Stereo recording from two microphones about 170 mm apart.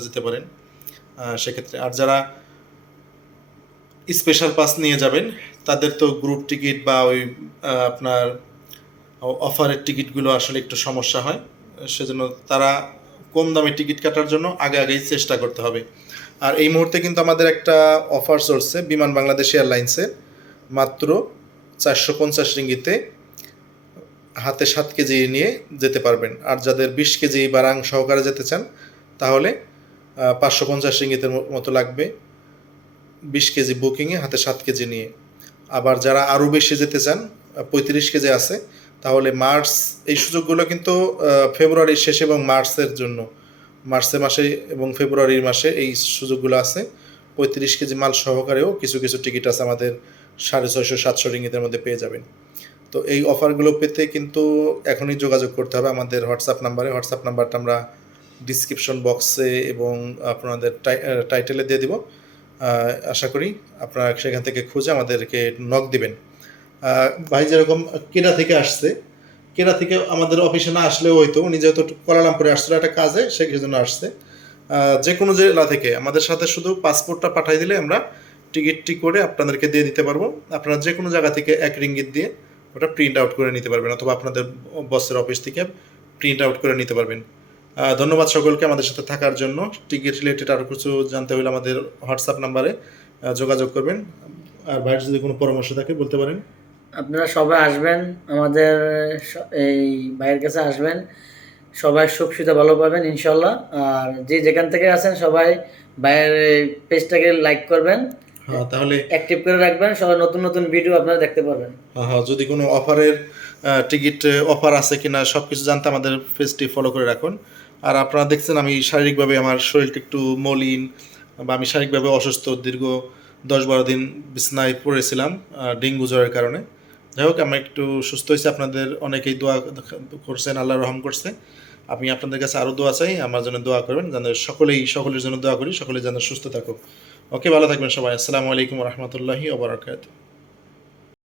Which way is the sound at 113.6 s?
5° right (ahead or behind).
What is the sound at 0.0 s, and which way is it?
Speech, 5° right (ahead or behind).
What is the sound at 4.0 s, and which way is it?
A man's voice, centre (ahead or behind).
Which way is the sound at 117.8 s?
Centre (ahead or behind).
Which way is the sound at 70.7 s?
40° right (ahead or behind).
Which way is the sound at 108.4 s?
60° right (ahead or behind).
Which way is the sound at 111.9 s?
45° right (ahead or behind).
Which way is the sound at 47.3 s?
10° right (ahead or behind).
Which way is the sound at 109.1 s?
5° right (ahead or behind).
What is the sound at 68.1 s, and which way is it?
Speech, 40° right (ahead or behind).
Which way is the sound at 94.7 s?
45° right (ahead or behind).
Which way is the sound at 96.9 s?
5° left (ahead or behind).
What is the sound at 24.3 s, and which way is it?
Speech, 5° right (ahead or behind).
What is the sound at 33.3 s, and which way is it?
Speech, 10° right (ahead or behind).